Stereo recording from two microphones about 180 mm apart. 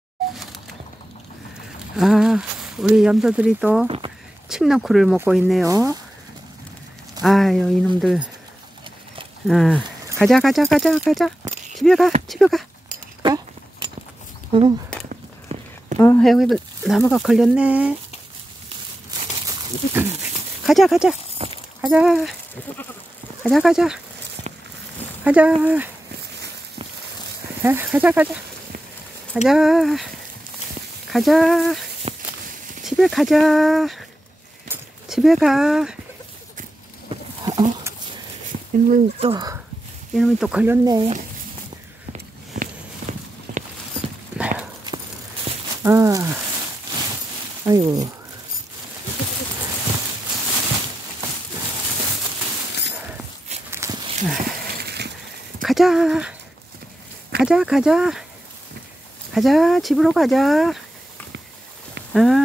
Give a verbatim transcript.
아, 우리 염소들이 또 칡너쿨을 먹고 있네요. 아유, 이놈들. 아, 가자, 가자, 가자, 가자. 집에 가, 집에 가. 가. 어, 어, 여기 나무가 걸렸네. 가자, 가자. 가자. 가자, 가자. 가자. 아, 가자, 가자. 가자. 가자. 집에 가자. 집에 가. 어, 이놈이 또, 이놈이 또 걸렸네. 아, 아이고. 가자. 가자, 가자. 가자, 집으로 가자. 아.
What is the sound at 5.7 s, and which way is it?
Speech, 20° right (ahead or behind).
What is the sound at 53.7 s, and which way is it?
Walk, 15° right (ahead or behind).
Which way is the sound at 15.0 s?
40° right (ahead or behind).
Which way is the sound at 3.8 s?
30° right (ahead or behind).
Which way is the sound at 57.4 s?
5° right (ahead or behind).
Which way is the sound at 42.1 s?
40° right (ahead or behind).